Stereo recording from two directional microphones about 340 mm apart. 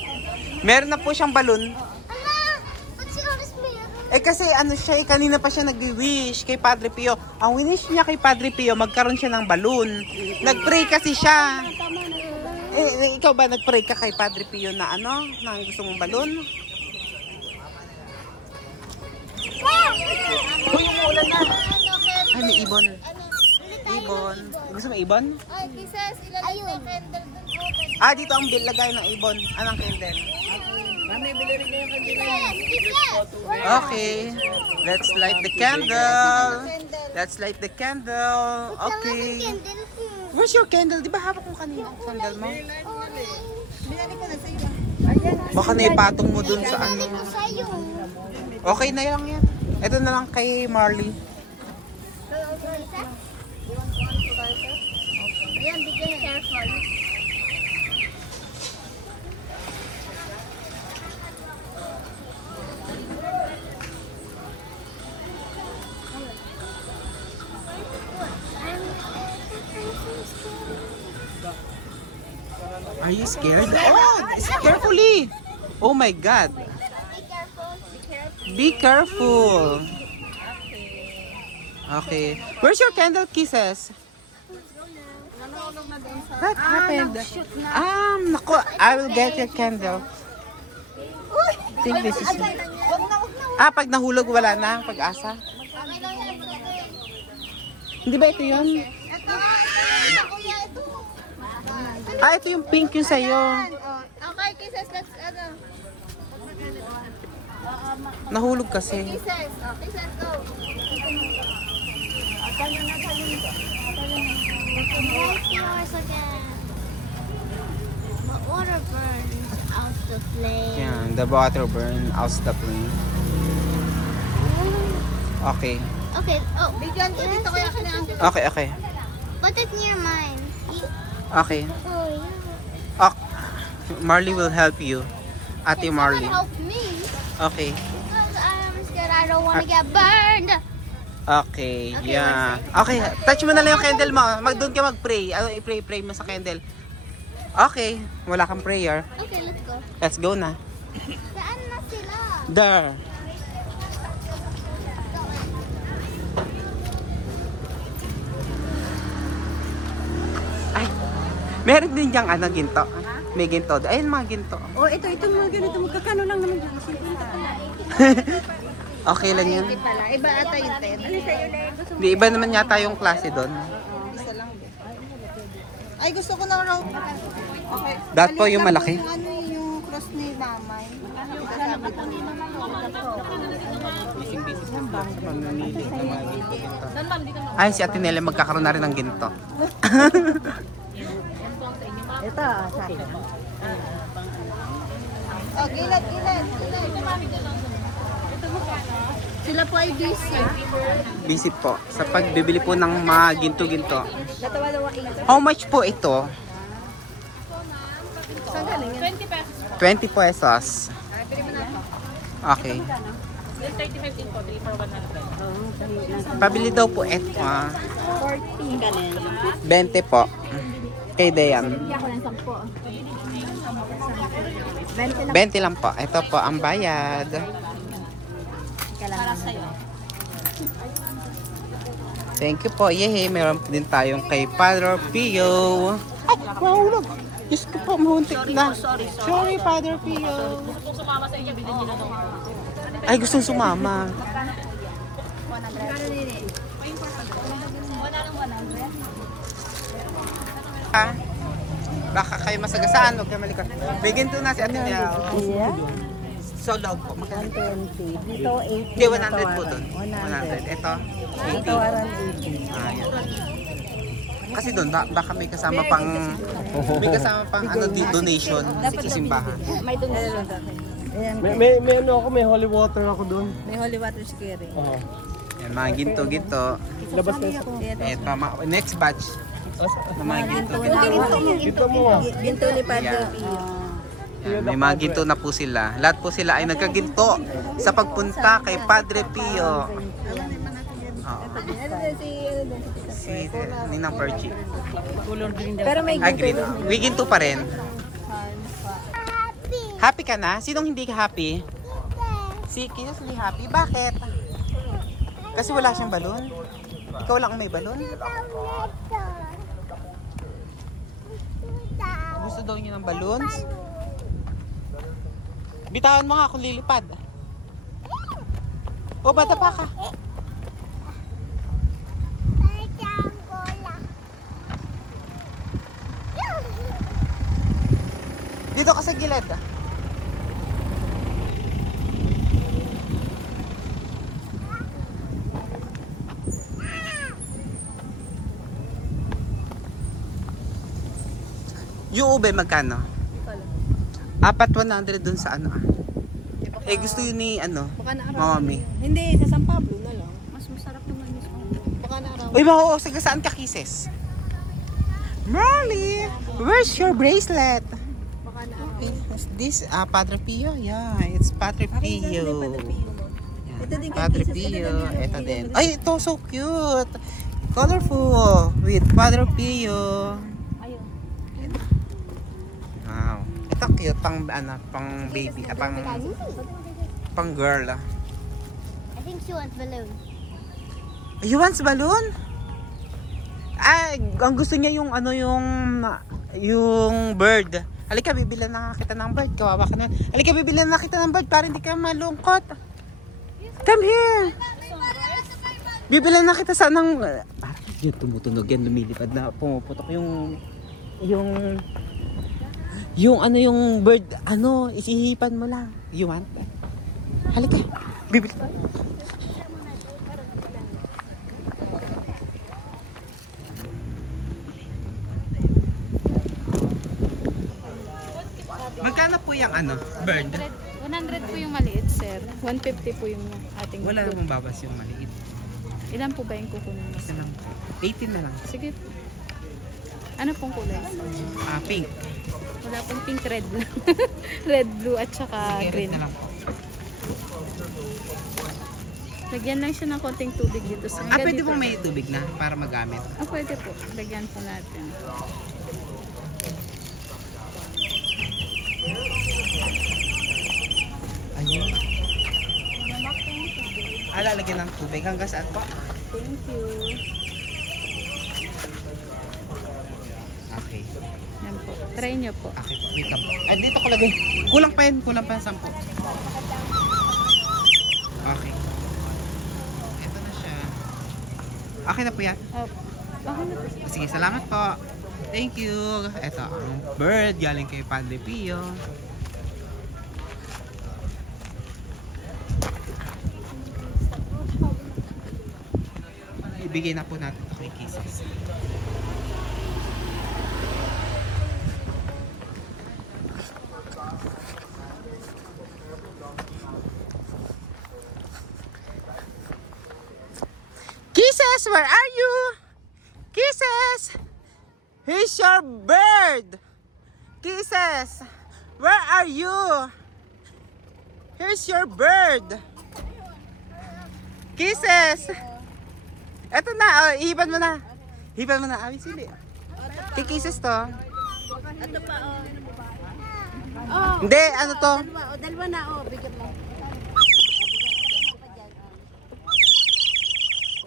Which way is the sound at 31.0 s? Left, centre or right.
Right.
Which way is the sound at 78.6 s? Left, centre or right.
Centre.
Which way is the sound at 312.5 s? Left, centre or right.
Centre.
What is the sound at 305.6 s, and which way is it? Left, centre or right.
A man's voice, centre.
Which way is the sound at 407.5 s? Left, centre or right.
Centre.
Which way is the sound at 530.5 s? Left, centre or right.
Centre.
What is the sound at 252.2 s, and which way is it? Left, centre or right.
Speech, centre.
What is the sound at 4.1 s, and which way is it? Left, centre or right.
A woman's voice, centre.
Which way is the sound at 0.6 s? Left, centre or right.
Centre.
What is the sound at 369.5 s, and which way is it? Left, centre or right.
Music, centre.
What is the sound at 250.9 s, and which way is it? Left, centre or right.
Speech, centre.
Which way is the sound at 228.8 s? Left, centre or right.
Centre.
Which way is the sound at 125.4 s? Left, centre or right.
Centre.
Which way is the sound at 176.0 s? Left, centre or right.
Centre.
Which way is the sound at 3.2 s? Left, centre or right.
Centre.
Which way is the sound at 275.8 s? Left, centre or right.
Centre.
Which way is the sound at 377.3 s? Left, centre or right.
Centre.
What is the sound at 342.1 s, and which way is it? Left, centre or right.
Speech, centre.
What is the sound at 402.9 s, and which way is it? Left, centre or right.
A man's voice, centre.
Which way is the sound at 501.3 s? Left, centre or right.
Centre.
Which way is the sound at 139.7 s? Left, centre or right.
Right.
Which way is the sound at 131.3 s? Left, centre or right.
Centre.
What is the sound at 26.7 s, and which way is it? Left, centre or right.
Speech, centre.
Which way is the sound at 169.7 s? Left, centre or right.
Left.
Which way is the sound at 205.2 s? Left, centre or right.
Centre.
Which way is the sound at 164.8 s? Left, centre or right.
Left.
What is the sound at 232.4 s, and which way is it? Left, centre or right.
Speech, centre.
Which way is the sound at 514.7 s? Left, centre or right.
Centre.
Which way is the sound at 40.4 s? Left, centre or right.
Centre.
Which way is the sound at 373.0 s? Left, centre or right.
Centre.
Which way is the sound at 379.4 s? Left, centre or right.
Centre.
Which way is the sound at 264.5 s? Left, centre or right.
Centre.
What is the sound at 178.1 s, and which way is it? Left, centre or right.
Speech, centre.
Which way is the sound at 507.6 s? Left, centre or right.
Centre.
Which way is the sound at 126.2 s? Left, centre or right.
Centre.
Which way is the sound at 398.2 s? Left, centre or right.
Left.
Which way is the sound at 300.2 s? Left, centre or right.
Centre.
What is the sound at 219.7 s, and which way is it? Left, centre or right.
Speech, centre.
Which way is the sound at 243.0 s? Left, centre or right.
Centre.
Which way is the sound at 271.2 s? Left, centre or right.
Centre.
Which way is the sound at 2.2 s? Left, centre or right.
Centre.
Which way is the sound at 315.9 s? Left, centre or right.
Centre.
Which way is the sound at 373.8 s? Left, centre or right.
Centre.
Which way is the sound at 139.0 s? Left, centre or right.
Right.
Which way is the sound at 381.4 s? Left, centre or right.
Centre.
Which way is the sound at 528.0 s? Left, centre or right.
Centre.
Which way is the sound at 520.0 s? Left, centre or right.
Right.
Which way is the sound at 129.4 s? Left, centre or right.
Centre.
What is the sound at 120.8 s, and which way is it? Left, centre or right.
Speech, centre.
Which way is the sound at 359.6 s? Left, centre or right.
Centre.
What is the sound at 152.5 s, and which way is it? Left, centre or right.
Speech, centre.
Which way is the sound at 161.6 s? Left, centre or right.
Centre.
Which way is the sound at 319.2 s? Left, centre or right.
Centre.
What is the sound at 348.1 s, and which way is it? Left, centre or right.
Speech, right.